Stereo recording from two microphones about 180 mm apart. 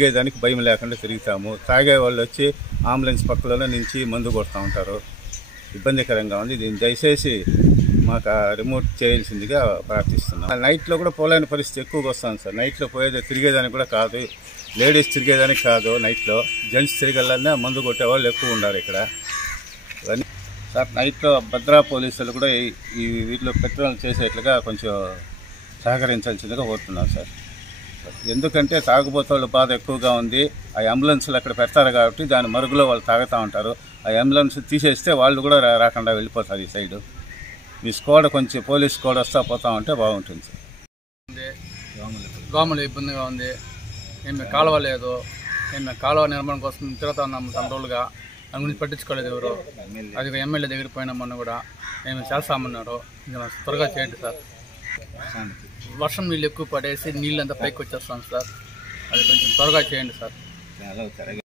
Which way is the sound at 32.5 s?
5° right (ahead or behind).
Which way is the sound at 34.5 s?
35° right (ahead or behind).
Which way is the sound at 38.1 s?
40° right (ahead or behind).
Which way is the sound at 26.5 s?
10° right (ahead or behind).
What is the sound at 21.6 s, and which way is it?
Speech, 35° right (ahead or behind).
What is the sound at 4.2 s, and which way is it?
Speech, 25° right (ahead or behind).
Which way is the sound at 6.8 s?
40° right (ahead or behind).